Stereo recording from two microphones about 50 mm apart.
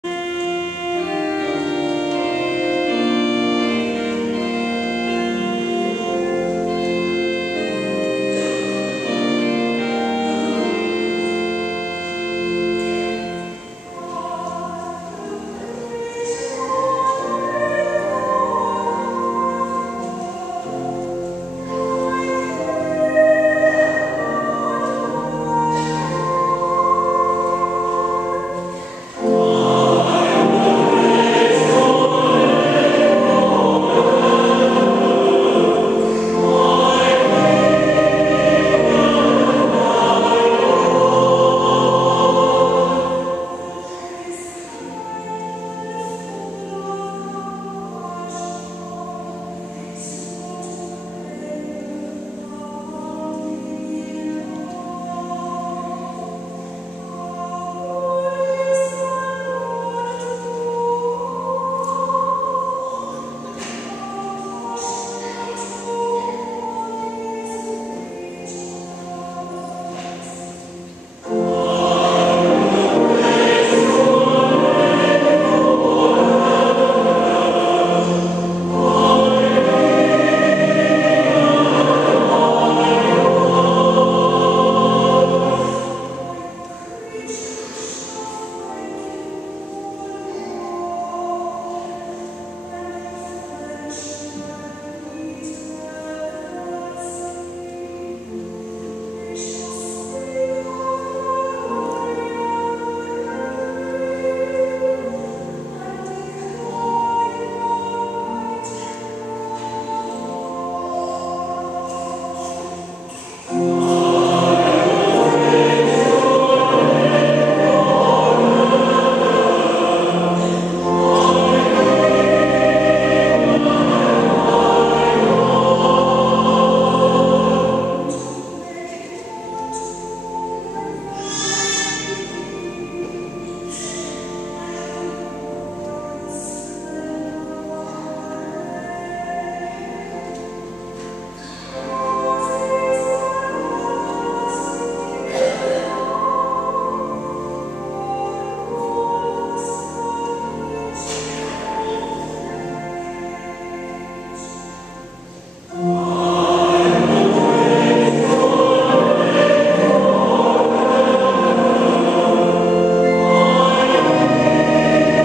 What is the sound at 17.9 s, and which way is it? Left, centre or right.
Music, right.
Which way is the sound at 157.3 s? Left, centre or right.
Centre.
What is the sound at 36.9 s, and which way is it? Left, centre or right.
Choir, centre.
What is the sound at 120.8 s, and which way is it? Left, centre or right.
Music, right.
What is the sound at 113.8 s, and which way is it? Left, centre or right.
Music, right.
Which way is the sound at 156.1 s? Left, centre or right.
Right.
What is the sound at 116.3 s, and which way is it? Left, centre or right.
Choir, right.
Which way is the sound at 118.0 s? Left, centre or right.
Centre.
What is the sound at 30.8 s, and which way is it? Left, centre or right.
Music, centre.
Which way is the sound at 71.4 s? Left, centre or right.
Centre.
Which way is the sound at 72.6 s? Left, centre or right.
Right.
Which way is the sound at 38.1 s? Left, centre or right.
Centre.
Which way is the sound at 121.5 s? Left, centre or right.
Centre.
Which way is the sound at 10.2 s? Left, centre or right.
Centre.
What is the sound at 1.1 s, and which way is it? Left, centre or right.
Music, centre.